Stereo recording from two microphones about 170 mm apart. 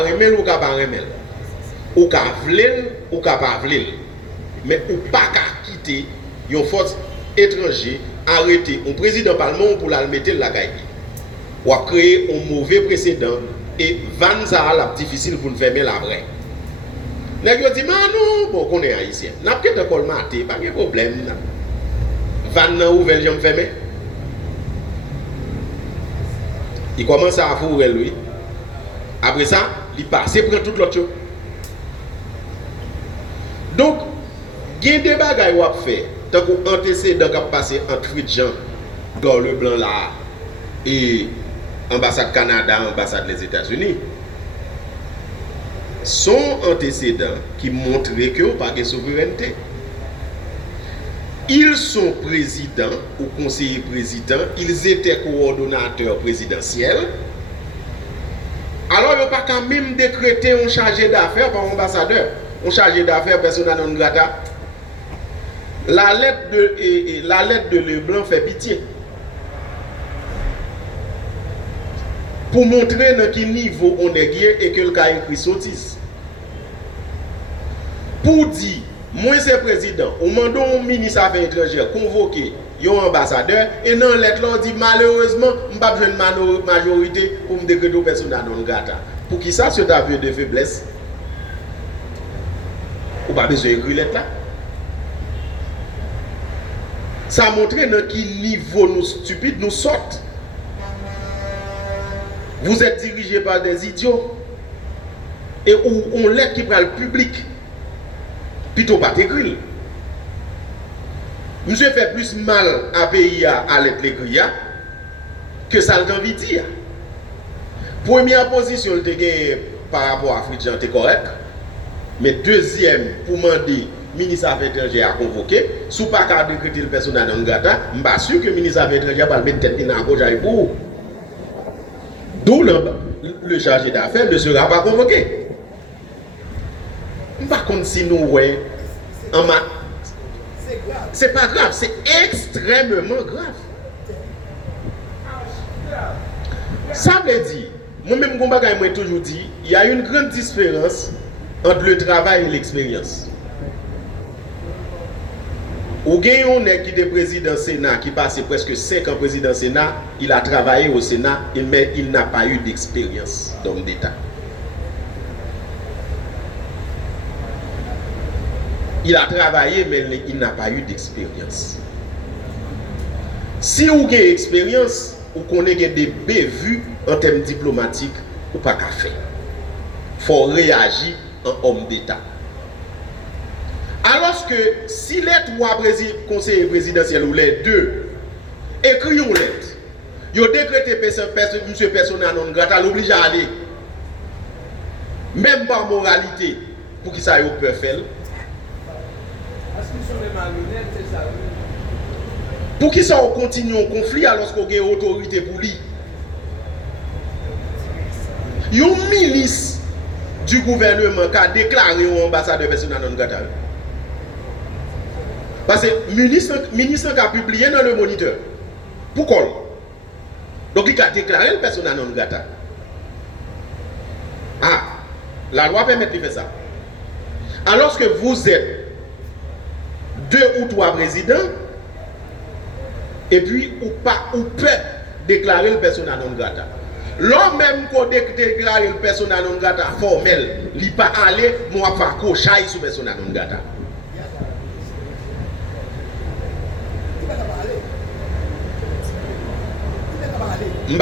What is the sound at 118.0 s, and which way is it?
A man's voice, 35° left (ahead or behind).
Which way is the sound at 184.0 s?
35° left (ahead or behind).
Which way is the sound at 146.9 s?
35° left (ahead or behind).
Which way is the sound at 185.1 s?
35° left (ahead or behind).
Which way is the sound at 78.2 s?
35° left (ahead or behind).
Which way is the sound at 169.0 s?
35° left (ahead or behind).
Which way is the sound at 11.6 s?
35° left (ahead or behind).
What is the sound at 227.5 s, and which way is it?
A man's voice, 35° left (ahead or behind).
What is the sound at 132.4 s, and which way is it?
A man's voice, 35° left (ahead or behind).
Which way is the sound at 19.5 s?
35° left (ahead or behind).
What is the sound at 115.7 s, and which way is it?
A man's voice, 35° left (ahead or behind).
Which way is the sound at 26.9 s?
35° left (ahead or behind).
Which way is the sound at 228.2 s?
35° left (ahead or behind).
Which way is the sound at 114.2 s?
35° left (ahead or behind).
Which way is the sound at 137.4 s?
35° left (ahead or behind).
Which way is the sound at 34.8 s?
35° left (ahead or behind).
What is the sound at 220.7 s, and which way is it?
A man's voice, 35° left (ahead or behind).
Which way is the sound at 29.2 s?
35° left (ahead or behind).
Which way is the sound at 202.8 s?
35° left (ahead or behind).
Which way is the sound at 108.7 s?
35° left (ahead or behind).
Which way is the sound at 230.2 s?
35° left (ahead or behind).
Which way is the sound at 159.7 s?
35° left (ahead or behind).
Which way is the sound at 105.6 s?
35° left (ahead or behind).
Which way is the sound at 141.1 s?
35° left (ahead or behind).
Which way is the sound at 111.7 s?
35° left (ahead or behind).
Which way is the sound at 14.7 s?
35° left (ahead or behind).